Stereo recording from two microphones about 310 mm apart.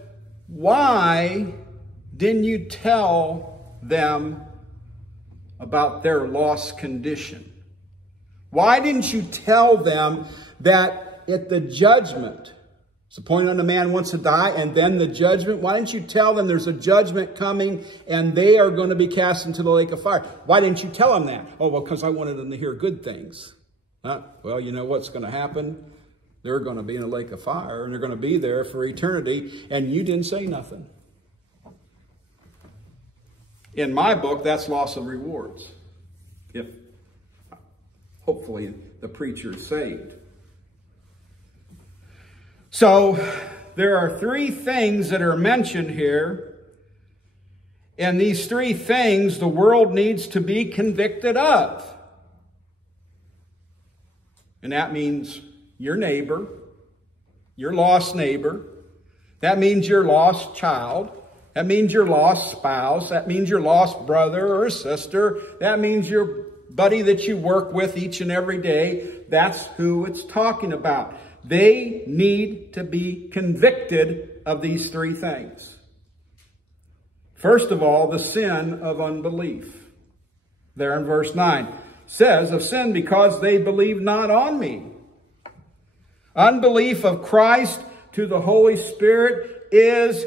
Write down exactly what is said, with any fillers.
why didn't you tell them about their lost condition? Why didn't you tell them that at the judgment, it's appointed unto man once to die, and then the judgment? Why didn't you tell them there's a judgment coming and they are going to be cast into the lake of fire? Why didn't you tell them that? Oh, well, because I wanted them to hear good things. Huh? Well, you know what's going to happen? They're going to be in a lake of fire, and they're going to be there for eternity, and you didn't say nothing. In my book, that's loss of rewards. If, hopefully, the preacher is saved. So, there are three things that are mentioned here. And these three things the world needs to be convicted of. And that means your neighbor, your lost neighbor. That means your lost child. That means your lost spouse. That means your lost brother or sister. That means your buddy that you work with each and every day. That's who it's talking about. They need to be convicted of these three things. First of all, the sin of unbelief. There in verse nine. It says, of sin because they believe not on me. Unbelief of Christ to the Holy Spirit is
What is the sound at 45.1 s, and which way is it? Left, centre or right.
Speech, centre.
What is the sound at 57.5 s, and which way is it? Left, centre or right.
Speech, centre.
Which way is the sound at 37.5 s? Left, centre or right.
Centre.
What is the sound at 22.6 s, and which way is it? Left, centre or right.
A man's voice, centre.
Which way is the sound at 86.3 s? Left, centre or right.
Centre.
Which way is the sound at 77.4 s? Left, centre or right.
Centre.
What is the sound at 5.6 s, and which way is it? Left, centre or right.
A man's voice, centre.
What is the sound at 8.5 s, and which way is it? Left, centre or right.
A man's voice, centre.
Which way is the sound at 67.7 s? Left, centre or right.
Centre.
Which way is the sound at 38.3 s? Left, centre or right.
Centre.